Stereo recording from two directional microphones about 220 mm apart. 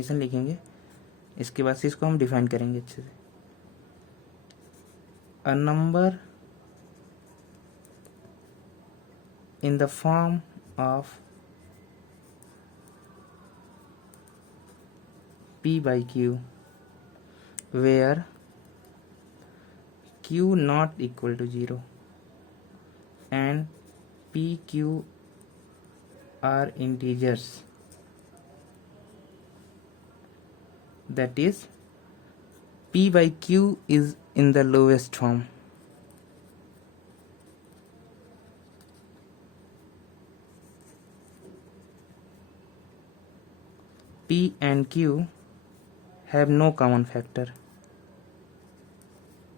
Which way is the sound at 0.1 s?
60° left (ahead or behind).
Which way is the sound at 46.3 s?
55° left (ahead or behind).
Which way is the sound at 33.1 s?
55° left (ahead or behind).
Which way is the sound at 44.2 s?
55° left (ahead or behind).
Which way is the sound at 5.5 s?
60° left (ahead or behind).